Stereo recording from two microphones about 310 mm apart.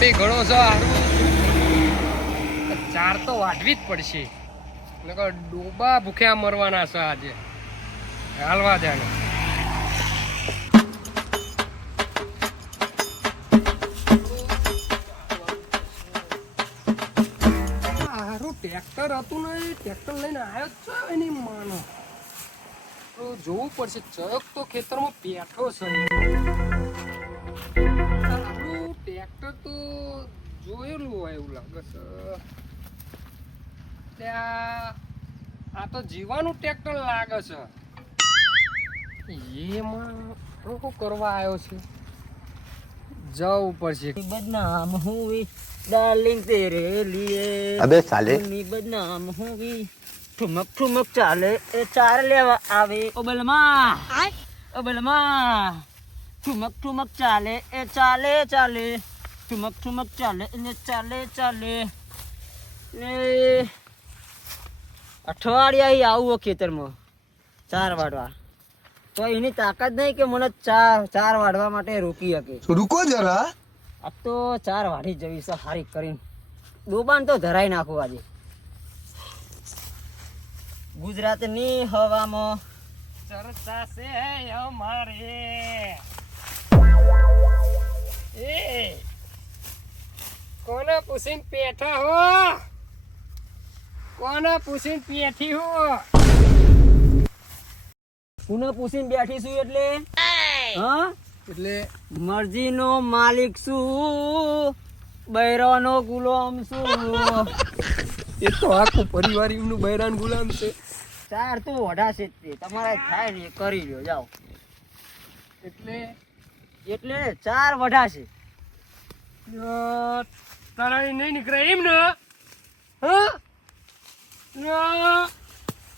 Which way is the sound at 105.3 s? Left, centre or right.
Centre.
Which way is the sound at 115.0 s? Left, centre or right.
Centre.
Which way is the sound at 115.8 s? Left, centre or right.
Centre.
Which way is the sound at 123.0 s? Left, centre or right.
Centre.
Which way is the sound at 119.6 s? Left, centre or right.
Centre.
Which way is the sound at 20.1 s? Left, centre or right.
Centre.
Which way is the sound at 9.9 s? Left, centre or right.
Centre.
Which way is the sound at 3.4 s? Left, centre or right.
Centre.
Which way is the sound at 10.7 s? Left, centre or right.
Centre.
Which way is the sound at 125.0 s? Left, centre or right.
Centre.